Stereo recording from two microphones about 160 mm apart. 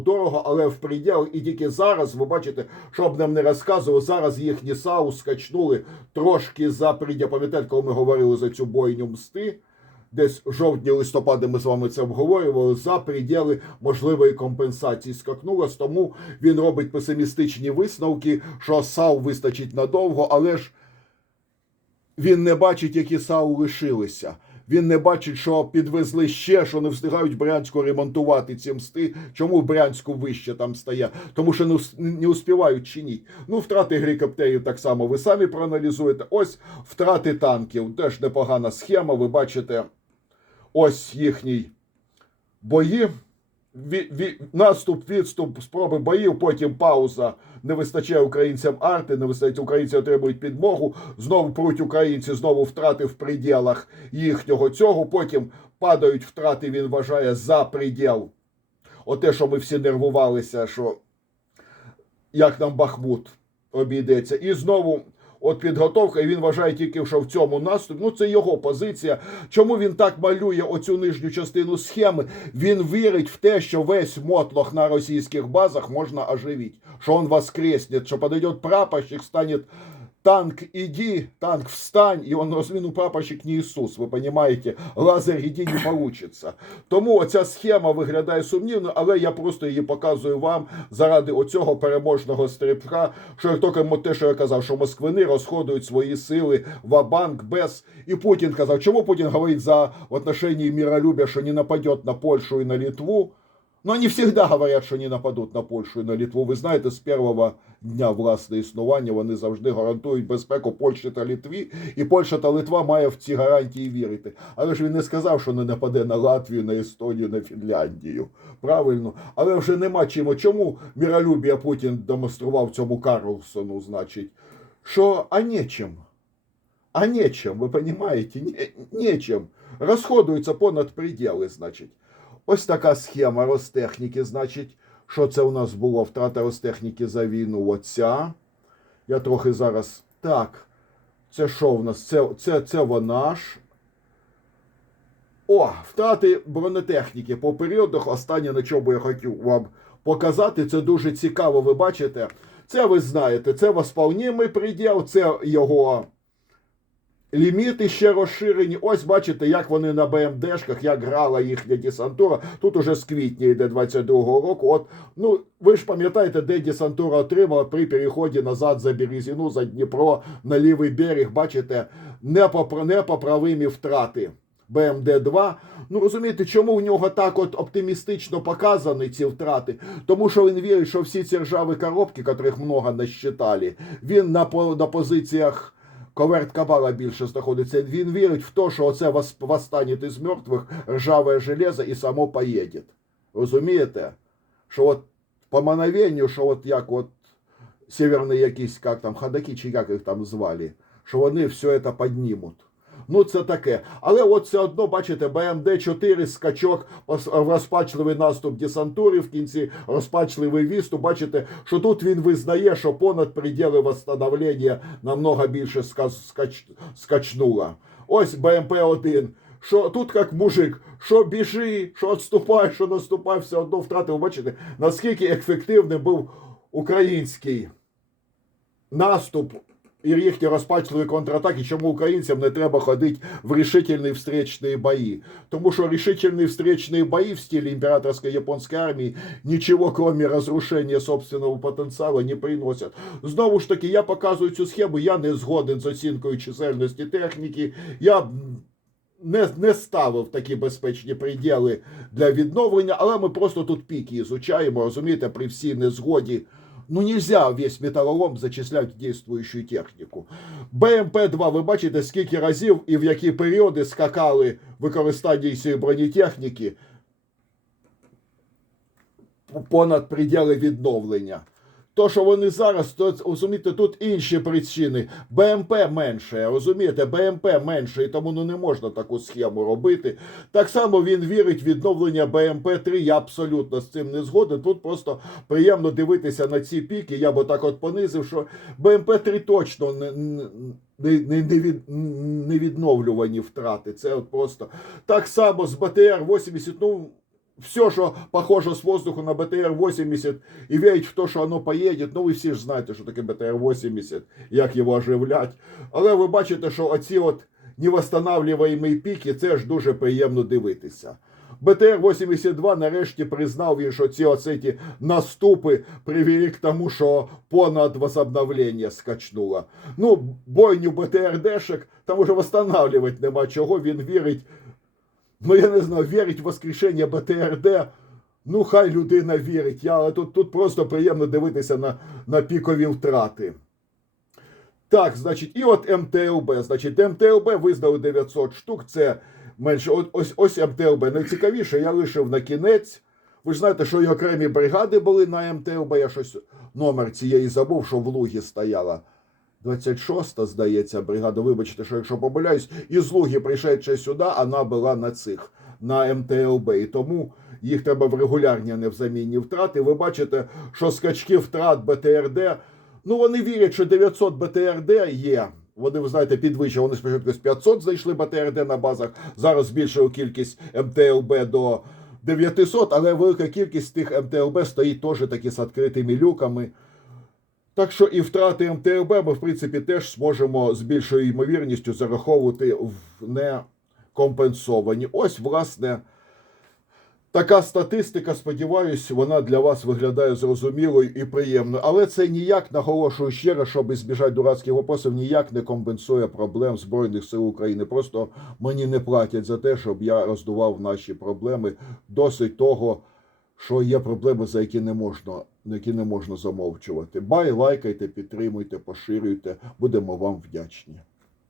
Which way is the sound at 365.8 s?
40° left (ahead or behind).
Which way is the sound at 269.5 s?
35° left (ahead or behind).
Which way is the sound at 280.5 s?
45° left (ahead or behind).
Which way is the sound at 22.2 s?
45° left (ahead or behind).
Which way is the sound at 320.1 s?
35° left (ahead or behind).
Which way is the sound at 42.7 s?
40° left (ahead or behind).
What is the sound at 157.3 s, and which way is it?
Speech, 30° left (ahead or behind).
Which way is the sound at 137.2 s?
25° left (ahead or behind).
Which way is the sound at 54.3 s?
40° left (ahead or behind).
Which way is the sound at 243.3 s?
35° left (ahead or behind).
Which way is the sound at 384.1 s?
35° left (ahead or behind).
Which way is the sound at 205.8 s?
30° left (ahead or behind).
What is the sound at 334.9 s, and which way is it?
Speech, 45° left (ahead or behind).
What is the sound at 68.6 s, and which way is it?
Speech, 40° left (ahead or behind).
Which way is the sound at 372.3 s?
35° left (ahead or behind).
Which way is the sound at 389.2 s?
35° left (ahead or behind).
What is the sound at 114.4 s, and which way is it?
A man's voice, 35° left (ahead or behind).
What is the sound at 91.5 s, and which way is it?
Speech, 40° left (ahead or behind).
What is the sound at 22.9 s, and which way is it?
Speech, 45° left (ahead or behind).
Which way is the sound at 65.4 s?
40° left (ahead or behind).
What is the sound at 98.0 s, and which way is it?
Speech, 40° left (ahead or behind).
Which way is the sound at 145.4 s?
35° left (ahead or behind).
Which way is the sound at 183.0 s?
35° left (ahead or behind).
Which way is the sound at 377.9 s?
40° left (ahead or behind).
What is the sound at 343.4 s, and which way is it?
Speech, 45° left (ahead or behind).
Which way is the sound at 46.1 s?
40° left (ahead or behind).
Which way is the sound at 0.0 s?
40° left (ahead or behind).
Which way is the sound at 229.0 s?
40° left (ahead or behind).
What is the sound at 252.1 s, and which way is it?
A man's voice, 40° left (ahead or behind).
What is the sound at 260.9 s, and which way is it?
A man's voice, 30° left (ahead or behind).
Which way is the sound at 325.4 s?
40° left (ahead or behind).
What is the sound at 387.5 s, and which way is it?
Speech, 30° left (ahead or behind).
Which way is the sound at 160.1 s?
30° left (ahead or behind).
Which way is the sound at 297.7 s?
40° left (ahead or behind).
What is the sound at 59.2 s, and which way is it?
Speech, 40° left (ahead or behind).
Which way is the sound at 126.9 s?
40° left (ahead or behind).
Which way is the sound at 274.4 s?
35° left (ahead or behind).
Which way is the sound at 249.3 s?
40° left (ahead or behind).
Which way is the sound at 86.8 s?
40° left (ahead or behind).